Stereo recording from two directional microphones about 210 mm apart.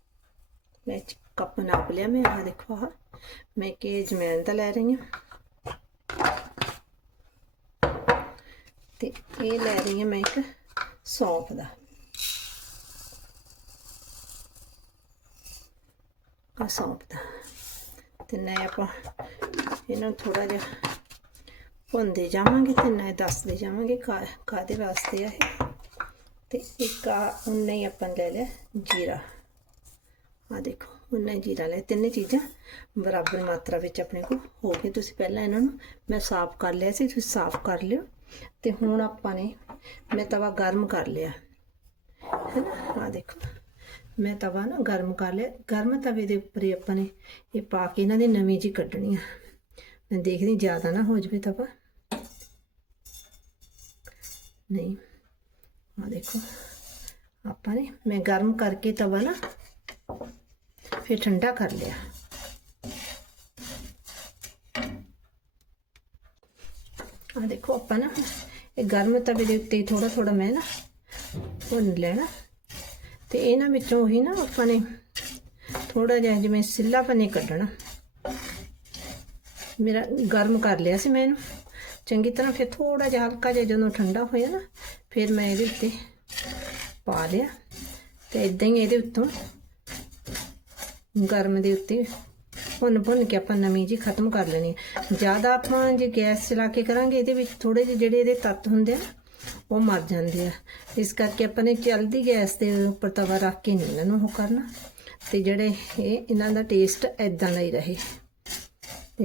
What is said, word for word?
मैं कप नाप लिया। मैं यहाँ देखो हाँ मैं कि जमैन का लै रही हूँ तो ये लै रही हूँ मैं एक सौंफ का। आ सौंफ का तो ना आप इन्हों थोड़ा जिहा भुनते जावांगे तो ना दसते जावांगे का कादे वास्ते है। तो एक उन्ना ही अपन ले लिया जीरा। आ देखो उन्ना जीरा लिया। तीनों चीज़ां बराबर मात्रा में अपने को हो गई। तुसीं पहलां इन्हां नूं मैं साफ कर लिया सी, तुसीं साफ कर लियो। तो हुण आपां ने मैं तवा गर्म कर लिया है ना। आ देखो मैं तवा ना गर्म कर लिया। गर्म तवे के उपर ही आपां ने ये पा के इन्हां दी नवीं जी कड्ढणी है। मैं देखदी ज़्यादा ना हो जाए तवा नहीं। आ देखो आपां ने मैं गर्म करके तवा ना फिर ठंडा कर लिया। आ देखो आपां ना ये गर्म तवे के उत्ते थोड़ा थोड़ा मैं ना भुन लेना। तो इन्हां विचों ही ना आपां ने थोड़ा जिहा जिवें सिल्लापन नहीं कड्ढना। मेरा गर्म कर लिया सी मैं इहनूं चंगी तरह। फिर थोड़ा जिहा हल्का जिहा जदों ठंडा होया ना फिर मैं इहदे उत्ते पा लिया। तो इदां ही इहदे उत्तों गर्म दे उत्ते भुन भुन के आपां नवीं जी खत्म कर लेनी है। ज़्यादा आपां जे गैस चला के करांगे इहदे विच थोड़े जिहे जिहड़े इहदे तत्त हुंदे आ वो मर जाते हैं। इस करके अपने चलती गैस के उपर तवा रख के नहीं इन्हों वो करना। तो जोड़े इन्हों का टेस्ट इदां का ही रहे।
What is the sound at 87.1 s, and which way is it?
Speech, 50° right (ahead or behind).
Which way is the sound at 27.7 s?
40° right (ahead or behind).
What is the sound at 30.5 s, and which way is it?
Speech, 50° right (ahead or behind).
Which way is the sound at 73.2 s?
50° right (ahead or behind).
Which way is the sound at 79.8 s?
50° right (ahead or behind).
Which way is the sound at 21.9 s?
55° right (ahead or behind).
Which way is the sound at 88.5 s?
50° right (ahead or behind).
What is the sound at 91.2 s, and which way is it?
Speech, 50° right (ahead or behind).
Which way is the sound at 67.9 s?
45° right (ahead or behind).